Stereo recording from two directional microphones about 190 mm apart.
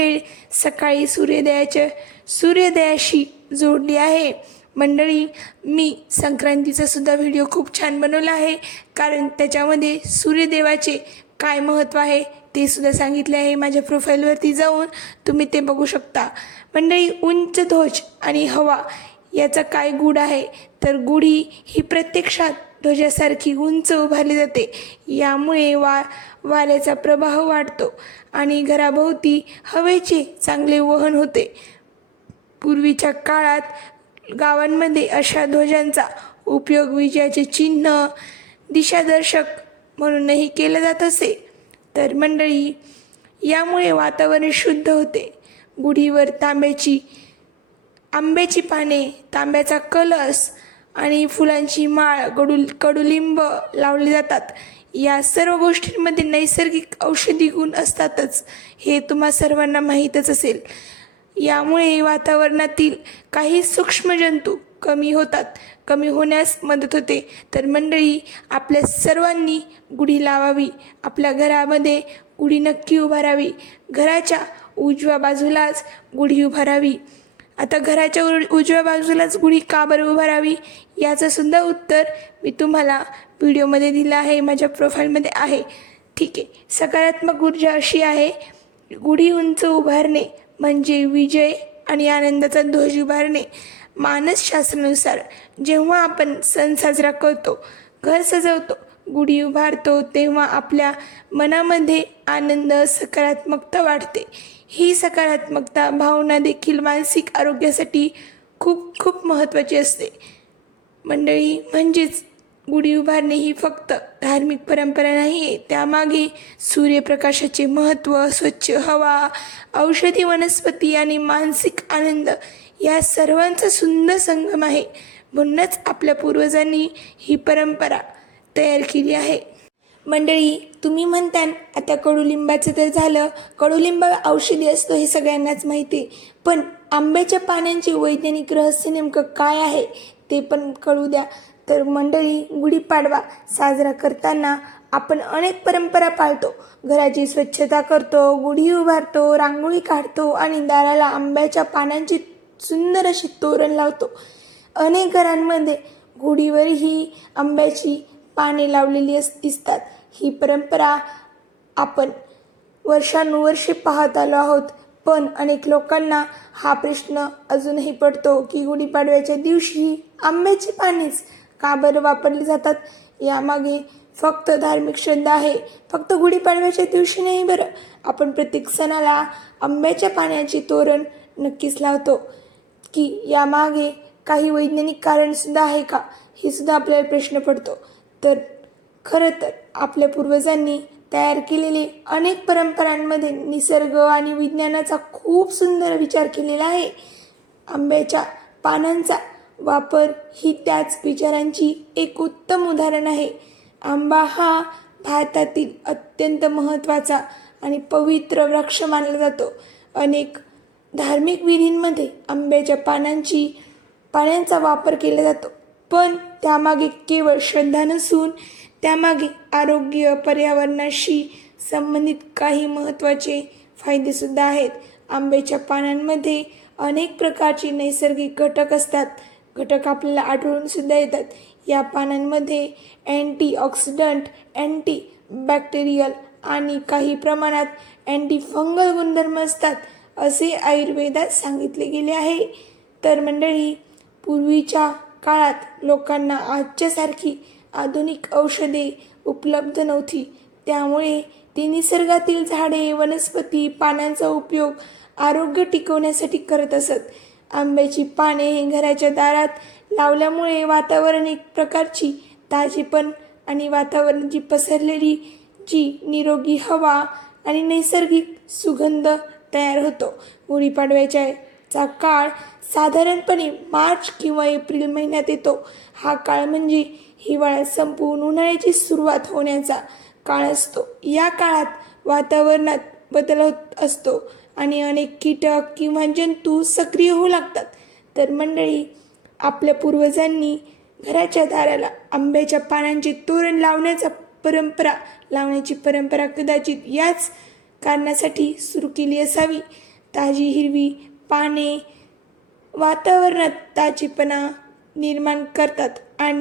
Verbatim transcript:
सकाळी सूर्योदयाच्या सूर्योदयाशी जोडली आहे। मंडळी, मी संक्रांतीचा सुद्धा व्हिडिओ खूप छान बनवला आहे, कारण त्याच्यामध्ये सूर्यदेवाचे काय महत्त्व आहे ते सुद्धा सांगितले आहे। माझ्या प्रोफाईलवरती जाऊन तुम्ही ते बघू शकता। मंडळी, उंच ध्वज आणि हवा याचा काय गूढ आहे, तर गुढी ही प्रत्यक्षात ध्वजासारखी उंच उभारली जाते। यामुळे वा वाऱ्याचा प्रवाह वाढतो आणि घराभोवती हवेचे चांगले वहन होते। पूर्वीच्या काळात गावांमध्ये अशा ध्वजांचा उपयोग विजयाचे चिन्ह, दिशादर्शक म्हणूनही केला जात असे। तर मंडळी, यामुळे वातावरण शुद्ध होते। गुढीवर तांब्याची आंब्याची पाने, तांब्याचा कलश आणि फुलांची माळ, कडू कडुलिंब लावले जातात। या सर्व गोष्टींमध्ये नैसर्गिक औषधी गुण असतातच, हे तुम्हा सर्वांना माहीतच असेल। यामुळे वातावरणातील काही सूक्ष्म जंतू कमी होतात, कमी होण्यास मदत होते। तर मंडळी, आपल्या सर्वांनी गुढी लावावी, आपल्या घरामध्ये गुढी नक्की उभारावी, घराच्या उजव्या बाजूलाच गुढी उभारावी। आता घराच्या उजव्या बाजूलाच गुढी का बरं उभारावी, याचं सुद्धा उत्तर मी तुम्हाला व्हिडिओमध्ये दिलं आहे, माझ्या प्रोफाईलमध्ये आहे। ठीक आहे, सकारात्मक ऊर्जा अशी आहे, गुढी उंच उभारणे म्हणजे विजय आणि आनंदाचा ध्वज उभारणे। मानसशास्त्रानुसार जेव्हा आपण सण साजरा करतो, घर सजवतो, गुढी उभारतो, तेव्हा आपल्या मनामध्ये आनंद, सकारात्मकता वाढते। ही सकारात्मकता भावना देखील मानसिक आरोग्यासाठी खूप खूप महत्त्वाची असते। मंडळी, म्हणजेच गुढी उभारणे ही फक्त धार्मिक परंपरा नाही आहे, त्यामागे सूर्यप्रकाशाचे महत्त्व, स्वच्छ हवा, औषधी वनस्पती आणि मानसिक आनंद या सर्वांचा सुंदर संगम आहे। म्हणूनच आपल्या पूर्वजांनी ही परंपरा तयार केली आहे। मंडळी, तुम्ही म्हणतान आता कडुलिंबाचं तर झालं, कडुलिंब औषधी असतो हे सगळ्यांनाच माहिती आहे, पण आंब्याच्या पानांचे वैज्ञानिक रहस्य नेमकं काय आहे ते पण कळू द्या। तर मंडळी, गुढीपाडवा साजरा करताना आपण अनेक परंपरा पाळतो। घराची स्वच्छता करतो, गुढी उभारतो, रांगोळी काढतो आणि दाराला आंब्याच्या पानांची सुंदर अशी तोरण लावतो। अनेक घरांमध्ये गुढीवरही आंब्याची पाने लावलेली अस दिसतात। ही परंपरा आपण वर्षानुवर्षे पाहत आलो आहोत, पण अनेक लोकांना हा प्रश्न अजूनही पडतो की गुढीपाडव्याच्या दिवशी आंब्याची पानेच का बरं वापरली जातात. यामागे फक्त धार्मिक श्रद्धा आहे. फक्त गुढीपाडव्याच्या दिवशी नाही बरं, आपण प्रत्येक सणाला आंब्याच्या पाण्याची तोरण नक्कीच लावतो. की यामागे काही वैज्ञानिक कारणसुद्धा आहे का, हे सुद्धा आपल्याला प्रश्न पडतो. तर खरं तर आपल्या पूर्वजांनी तयार केलेले अनेक परंपरांमध्ये निसर्ग आणि विज्ञानाचा खूप सुंदर विचार केलेला आहे. आंब्याच्या पानांचा वापर ही त्याच विचारांची एक उत्तम उदाहरण आहे. आंबा हा भारतातील अत्यंत महत्त्वाचा आणि पवित्र वृक्ष मानला जातो. अनेक धार्मिक विधींमध्ये आंब्याच्या पानांची पाण्याचा वापर केला जातो, पण त्यामागे केवळ श्रद्धा नसून त्यामागे आरोग्य, पर्यावरणाशी संबंधित काही महत्त्वाचे फायदेसुद्धा आहेत. आंब्याच्या पानांमध्ये अनेक प्रकारचे नैसर्गिक घटक असतात. घटक आपल्याला आढळूनसुद्धा येतात. या पानांमध्ये अँटीऑक्सिडंट, अँटी बॅक्टेरियल आणि काही प्रमाणात अँटी फंगल गुणधर्म असतात, असे आयुर्वेदात सांगितले गेले आहे. तर मंडळी, पूर्वीच्या काळात लोकांना आजच्यासारखी आधुनिक औषधे उपलब्ध नव्हती, त्यामुळे ते निसर्गातील झाडे, वनस्पती, पानांचा उपयोग आरोग्य टिकवण्यासाठी करत असत. आंब्याची पाने हे घराच्या दारात लावल्यामुळे वातावरण एक प्रकारची ताजेपण आणि वातावरणाची पसरलेली जी निरोगी हवा आणि नैसर्गिक सुगंध तयार होतो. गुढीपाडव्याचा काळ साधारणपणे मार्च किंवा एप्रिल महिन्यात येतो. हा काळ म्हणजे हिवाळ्यात संपून उन्हाळ्याची सुरुवात होण्याचा काळ असतो. या काळात वातावरणात बदल होत असतो आणि अनेक कीटक किंवा जंतू सक्रिय होऊ लागतात. तर मंडळी, आपल्या पूर्वजांनी घराच्या दाराला आंब्याच्या पानांचे तोरण लावण्याचा परंपरा लावण्याची परंपरा कदाचित याच कारणासाठी सुरू केली असावी. ताजी हिरवी पाने वातावरणात ताजेपणा निर्माण करतात आणि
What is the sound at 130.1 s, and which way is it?
A woman's voice, 35° right (ahead or behind).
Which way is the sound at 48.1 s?
50° right (ahead or behind).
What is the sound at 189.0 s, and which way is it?
A woman's voice, 20° right (ahead or behind).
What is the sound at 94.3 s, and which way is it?
A woman's voice, 55° right (ahead or behind).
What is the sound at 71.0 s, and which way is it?
A woman's voice, 55° right (ahead or behind).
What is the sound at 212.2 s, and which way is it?
A woman's voice, 25° right (ahead or behind).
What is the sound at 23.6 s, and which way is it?
A woman's voice, 40° right (ahead or behind).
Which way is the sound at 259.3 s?
30° right (ahead or behind).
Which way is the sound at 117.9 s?
55° right (ahead or behind).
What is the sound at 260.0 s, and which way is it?
A woman's voice, 30° right (ahead or behind).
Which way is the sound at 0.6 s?
50° right (ahead or behind).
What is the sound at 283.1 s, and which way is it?
A woman's voice, 30° right (ahead or behind).